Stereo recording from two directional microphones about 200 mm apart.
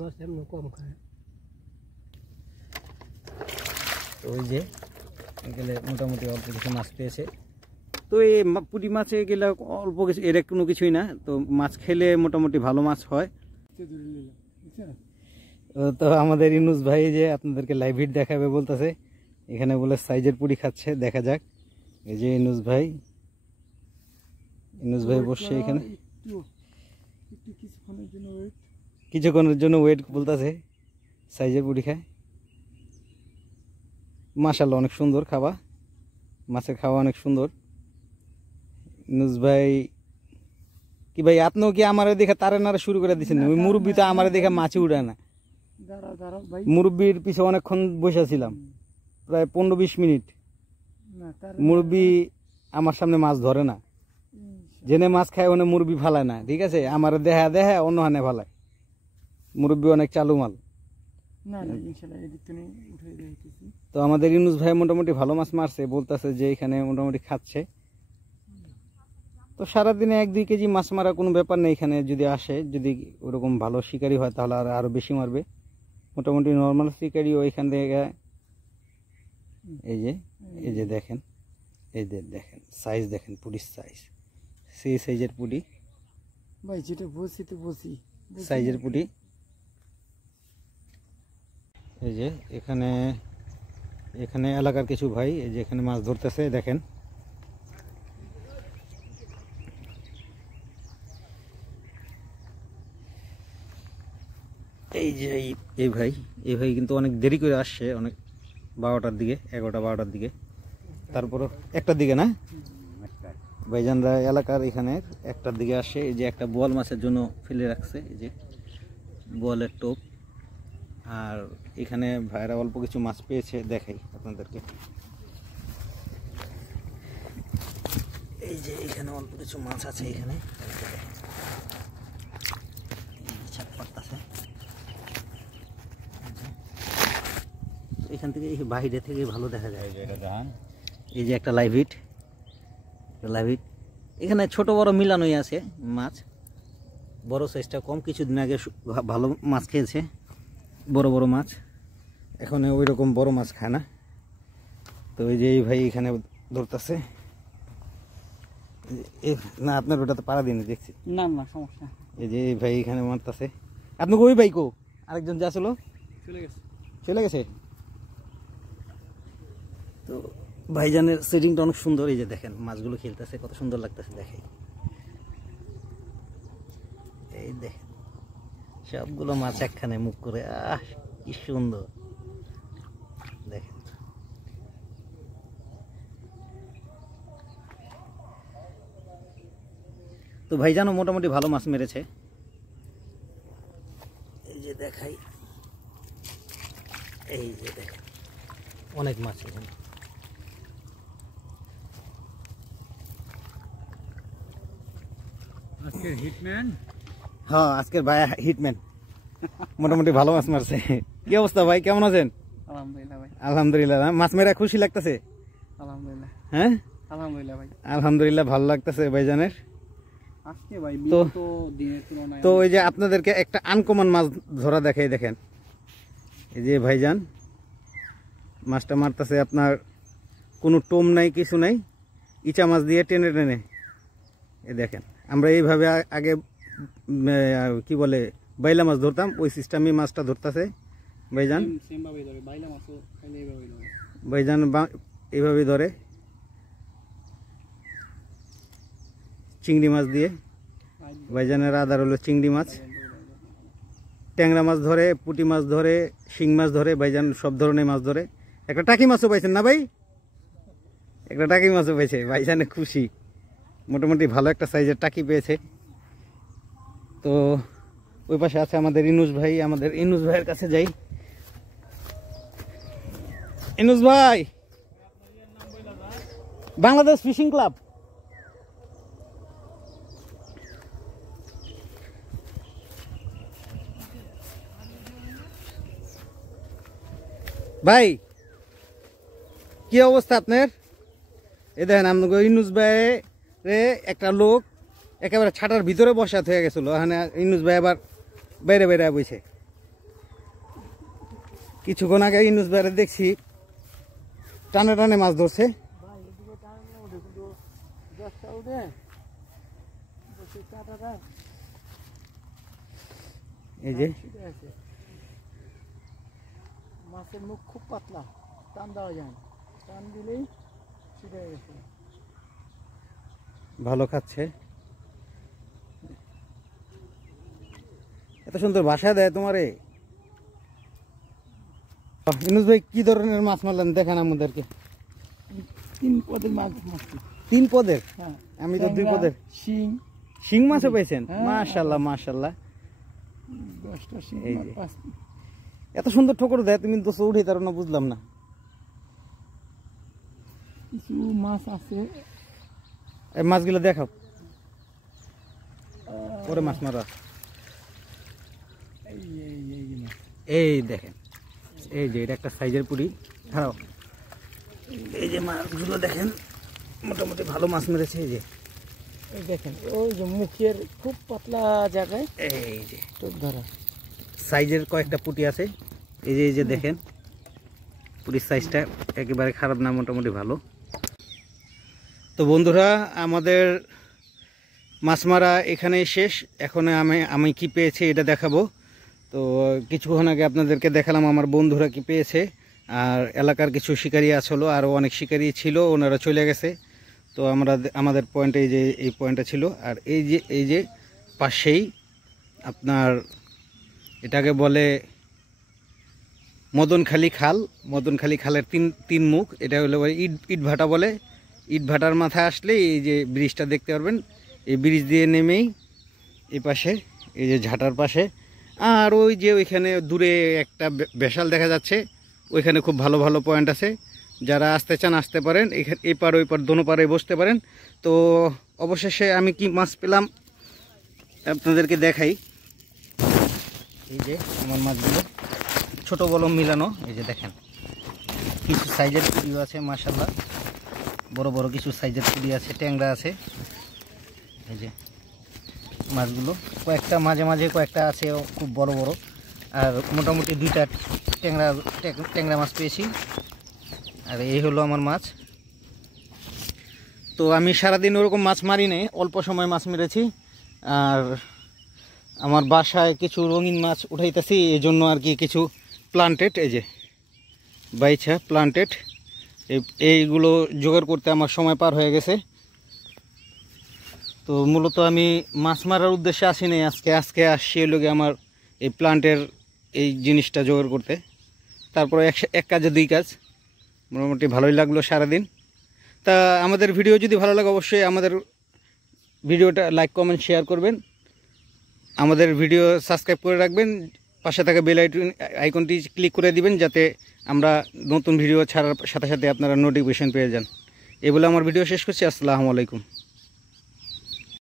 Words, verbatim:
xem nó có một cái ওই যে এগুলো মোটামুটি অল্প কিছু মাছ পেয়েছে। তো এই পুঁটি মাছে এগুলো অল্প কিছু, এর কোনো কিছুই না। তো মাছ খেলে মোটামুটি ভালো মাছ হয়। তো আমাদের ইনুস ভাই যে আপনাদেরকে লাইভ ভিড দেখাবে বলতেছে, এখানে বলে সাইজের পুঁটি খাচ্ছে, দেখা যাক। এই যে ইনুস ভাই, ইনুস ভাই বসছে এখানে, কিছুক্ষণের জন্য ওয়েট বলতেছে, সাইজের পুঁটি খায়। মাশাআল্লাহ অনেক সুন্দর খাওয়া, মাছের খাওয়া অনেক সুন্দর। ইনুস ভাই কি ভাই আপনিও কি আমার দেখে তারে নাড়া শুরু করে দিচ্ছেন? ওই মুরব্বী তো আমার দেখে মাছই উড়ায় না। মুরব্বীর পিছে অনেকক্ষণ বসেছিলাম, প্রায় পনেরো বিশ মিনিট। মুরব্বী আমার সামনে মাছ ধরে না, জেনে মাছ খায় ওনে মুরব্বী ফালায় না, ঠিক আছে? আমার দেহা দেহা অন্য হানে ফালায়। মুরব্বী অনেক চালু মাল। তো আমাদের ইনুস ভাই মোটামুটি ভালো মাছ মারছে, বলতেছে যে এখানে মোটামুটি খাচ্ছে। তো সারাদিনে এক দুই কেজি মাছ মারা কোনো ব্যাপার নেই। এখানে যদি আসে, যদি ওরকম ভালো শিকারি হয় তাহলে আর আরো বেশি মারবে। মোটামুটি নর্মাল শিকারি ওইখান থেকে এই যে এই যে দেখেন, এই যে দেখেন সাইজ, দেখেন পুডির সাইজ, সেই সাইজের পুডি ভাই, যেটা বলছি তো বলছি সাইজের পুডি। এই যে এখানে এখানে এলাকার কিছু ভাই এই যে এখানে মাছ ধরতেছে, দেখেন। এই যে এই ভাই এই ভাই কিন্তু অনেক দেরি করে আসছে, অনেক বারোটার দিকে, এগারোটা বারোটার দিকে, তারপরও একটার দিকে না ভাইজানরা এলাকার এখানে একটার দিকে আসে। এই যে একটা বোয়াল মাছের জন্য ফেলে রাখছে, এই যে বোয়ালের টোপ। আর এখানে ভাইরা অল্প কিছু মাছ পেয়েছে, দেখাই আপনাদেরকে। এই যে এখানে অল্প কিছু মাছ আছে, এখানে এখান থেকে বাইরে থেকে ভালো দেখা যায়। এই যে একটা লাইভ হিট, লাইভ হিট এখানে ছোট বড় মিলানোই আছে মাছ। বড় সাইজটা কম, কিছুদিন আগে ভালো মাছ খেয়েছে, বড় বড় মাছ। এখন ওই রকম বড় মাছ খায় না। তো ওই যে এই ভাই এখানে ধরতেছে না, আপনার ওটাতে পাড়া দিনে দেখছি না, না সমস্যা। এই যে এই ভাই এখানে মারতেছে। আপনাকে ওই ভাই কো আরেকজন যা ছিল চলে গেছে, চলে গেছে। তো ভাইজানের সেটিংটা অনেক সুন্দর। এই যে দেখেন মাছগুলো খেলতেছে, কত সুন্দর লাগতেছে, দেখাই। এই দেখেন সবগুলো মাছ একখানে মুখ করে, আহ কি সুন্দর দেখেন। তো ভাইজানও মোটামুটি ভালো মাছ মেরেছে। এই যে দেখাই, এই যে দেখেন অনেক মাছ এখানে। আজকের হিটম্যান, হ্যাঁ আজকের ভাই হিটম্যান, মোটামুটি ভালো মাছ মারছে। কি অবস্থা ভাই, কেমন আছেন? আলহামদুলিল্লাহ ভাই। আলহামদুলিল্লাহ, মাছ মেরা খুশি লাগতেছে? আলহামদুলিল্লাহ। হ্যাঁ আলহামদুলিল্লাহ ভাই, আলহামদুলিল্লাহ ভালো লাগতেছে ভাইজানের। আজকে ভাই বিগত দিনের তুলনায় তো ওই যে আপনাদেরকে একটা আনকমন মাছ ধরা দেখাই, দেখেন। এই যে ভাইজান মাছটা মারতেছে, আপনার কোনো টোম নাই, কিছু নাই, ইচা মাছ দিয়ে টেনে টেনে। এই দেখেন আমরা এইভাবে আগে কি বলে বাইলা মাছ ধরতাম, ওই সিস্টেমে মাছটা ধরতেছে ভাইজান। ভাইজান এইভাবে ধরে চিংড়ি মাছ দিয়ে। ভাইজানের আদার হলো চিংড়ি মাছ, ট্যাংরা মাছ ধরে, পুঁটি মাছ ধরে, শিং মাছ ধরে, ভাইজান সব ধরনের মাছ ধরে। একটা টাকি মাছও পাইছেন না ভাই? একটা টাকি মাছও পেয়েছে ভাইজানে খুশি, মোটামুটি ভালো একটা সাইজের টাকি পেয়েছে। তো ওই পাশে আছে আমাদের ইনুস ভাই, আমাদের ইনুস ভাইয়ের কাছে যাই। ইনুস ভাই, বাংলাদেশ ফিশিং ক্লাব। ভাই কি অবস্থা আপনার? এই দেখেন আমাদের ইনুস ভাই রে একটা লোক একেবারে ছাটার ভিতরে বসা হয়ে গেছিল, এখানে ইনুস ভাই আবার বাইরে বাইরে বইছে। কিছুক্ষণ আগে ইনুস ভাইরে দেখছি টানে টানে মাছ ধরছে। এই যে মাছের মুখ খুব পাতলা, টান দেওয়া যায় না, টান দিলেই ছিটে গেছে। ভালো খাচ্ছে, এত সুন্দর ভাষা দেয় তোমারে। ইনুস ভাই কি ধরনের মাছ মারলেন দেখেন আমাদেরকে। তিন পদের মাছ মারছি। তিন পদের? আমি তো দুই পদের। শিং শিং মাছও পেয়েছেন? মাশাআল্লাহ মাশাআল্লাহ। দশটা শিং, এত সুন্দর ঠোকর দেয় তুমি তো উঠে তার না, বুঝলাম না। কিছু মাছ আছে, এই মাছগুলো দেখাও, পরে মাছ মারা। এই দেখেন, এই যে এটা একটা সাইজের পুরি। খারাপ, এই যে মাছগুলো দেখেন মোটামুটি ভালো মাছ মেরেছে। এই যে এই দেখেন, ওই যে মুখের খুব পাতলা জায়গায় এই যে টোপ ধরা সাইজের কয়েকটা পুঁটি আছে। এই যে এই যে দেখেন পুরির সাইজটা একেবারে খারাপ না, মোটামুটি ভালো। তো বন্ধুরা, আমাদের মাছ মারা এখানে শেষ। এখন আমি আমি কি পেয়েছি এটা দেখাবো। তো কিছুক্ষণ আগে আপনাদেরকে দেখালাম আমার বন্ধুরা কি পেয়েছে, আর এলাকার কিছু শিকারি আসলো, আরও অনেক শিকারি ছিল, ওনারা চলে গেছে। তো আমরা আমাদের পয়েন্টে এই যে এই পয়েন্টটা ছিল, আর এই যে এই যে পাশেই আপনার এটাকে বলে মদনখালি খাল। মদনখালি খালের তিন তিন মুখ, এটা হলো ইট ইট ভাটা বলে। ইট ভাটার মাথায় আসলে এই যে ব্রিজটা দেখতে পারবেন, এই ব্রিজ দিয়ে নেমেই এই পাশে এই যে ঝাটার পাশে, আর ওই যে ওইখানে দূরে একটা ভেসাল দেখা যাচ্ছে, ওইখানে খুব ভালো ভালো পয়েন্ট আছে। যারা আসতে চান আসতে পারেন, এখানে এই পার ওই পার দোনো পারে বসতে পারেন। তো অবশেষে আমি কি মাছ পেলাম আপনাদেরকে দেখাই। এই যে আমার মাছগুলো ছোট বড় মিলানো, এই যে দেখেন কিছু সাইজের পুঁটিও আছে মাশাআল্লাহ, বড় বড় কিছু সাইজের পুঁটি আছে, ট্যাংরা আছে। এই যে মাছগুলো কয়েকটা মাঝে মাঝে কয়েকটা আছে খুব বড় বড়, আর মোটামুটি দুইটা ট্যাংরা ট্যাংরা মাছ পেয়েছি। আর এই হলো আমার মাছ। তো আমি সারাদিন ওরকম মাছ মারি নাই, অল্প সময় মাছ মেরেছি। আর আমার বাসায় কিছু রঙিন মাছ উঠাইতেছি, এই জন্য আর কি কিছু প্লান্টেড, এই যে বাইছা প্লান্টেড, এইগুলো জোগাড় করতে আমার সময় পার হয়ে গেছে। তো মূলত আমি মাছ মারার উদ্দেশ্যে আসি নাই আজকে, আজকে আসছি লোকে আমার এই প্লান্টের এই জিনিসটা জোগাড় করতে। তারপরে এক এক কাজে দুই কাজ, মোটামুটি ভালোই লাগলো সারাদিন। তা আমাদের ভিডিও যদি ভালো লাগে অবশ্যই আমাদের ভিডিওটা লাইক কমেন্ট শেয়ার করবেন, আমাদের ভিডিও সাবস্ক্রাইব করে রাখবেন, পাশে থাকা বেল আইকনটি ক্লিক করে দিবেন যাতে আমরা নতুন ভিডিও ছাড়ার সাথে সাথে আপনারা নোটিফিকেশন পেয়ে যান। এই বলে আমার ভিডিও শেষ করছি। আসসালামু আলাইকুম।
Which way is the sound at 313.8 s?
10° left (ahead or behind).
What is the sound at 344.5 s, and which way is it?
Speech, 45° right (ahead or behind).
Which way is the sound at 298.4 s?
5° left (ahead or behind).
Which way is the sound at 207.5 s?
20° left (ahead or behind).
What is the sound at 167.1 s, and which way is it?
Speech, 20° left (ahead or behind).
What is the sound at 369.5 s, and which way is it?
Speech, 30° right (ahead or behind).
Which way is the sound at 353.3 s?
10° right (ahead or behind).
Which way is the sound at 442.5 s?
5° right (ahead or behind).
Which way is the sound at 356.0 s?
25° right (ahead or behind).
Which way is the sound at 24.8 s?
5° right (ahead or behind).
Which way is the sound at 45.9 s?
15° left (ahead or behind).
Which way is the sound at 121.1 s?
Centre (ahead or behind).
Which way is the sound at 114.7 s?
15° right (ahead or behind).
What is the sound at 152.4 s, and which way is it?
Speech, 25° left (ahead or behind).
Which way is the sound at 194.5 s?
20° left (ahead or behind).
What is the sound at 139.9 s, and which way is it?
Speech, 40° right (ahead or behind).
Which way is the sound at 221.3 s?
45° left (ahead or behind).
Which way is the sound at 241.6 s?
40° left (ahead or behind).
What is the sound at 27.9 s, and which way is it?
Speech, 35° left (ahead or behind).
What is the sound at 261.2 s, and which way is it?
A man's voice, 10° left (ahead or behind).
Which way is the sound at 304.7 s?
15° left (ahead or behind).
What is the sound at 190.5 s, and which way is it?
A man's voice, 10° left (ahead or behind).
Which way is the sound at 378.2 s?
Centre (ahead or behind).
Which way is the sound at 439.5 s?
20° right (ahead or behind).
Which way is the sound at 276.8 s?
15° left (ahead or behind).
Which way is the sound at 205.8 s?
55° left (ahead or behind).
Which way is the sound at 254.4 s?
10° left (ahead or behind).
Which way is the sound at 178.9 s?
5° left (ahead or behind).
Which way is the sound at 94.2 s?
Centre (ahead or behind).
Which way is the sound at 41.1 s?
Centre (ahead or behind).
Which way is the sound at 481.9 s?
5° right (ahead or behind).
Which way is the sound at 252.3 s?
10° left (ahead or behind).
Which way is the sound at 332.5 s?
15° right (ahead or behind).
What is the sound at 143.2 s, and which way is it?
A man's voice, 10° left (ahead or behind).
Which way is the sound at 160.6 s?
5° left (ahead or behind).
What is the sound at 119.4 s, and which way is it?
Speech, centre (ahead or behind).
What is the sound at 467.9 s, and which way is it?
Speech, 5° left (ahead or behind).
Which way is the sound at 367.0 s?
10° right (ahead or behind).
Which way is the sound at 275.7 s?
30° left (ahead or behind).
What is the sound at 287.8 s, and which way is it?
Speech, 5° left (ahead or behind).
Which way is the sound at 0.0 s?
45° right (ahead or behind).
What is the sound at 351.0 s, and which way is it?
Speech, 35° right (ahead or behind).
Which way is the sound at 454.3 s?
5° right (ahead or behind).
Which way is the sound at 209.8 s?
15° left (ahead or behind).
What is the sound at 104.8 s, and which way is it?
Speech, centre (ahead or behind).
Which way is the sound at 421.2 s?
5° left (ahead or behind).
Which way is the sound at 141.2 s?
Centre (ahead or behind).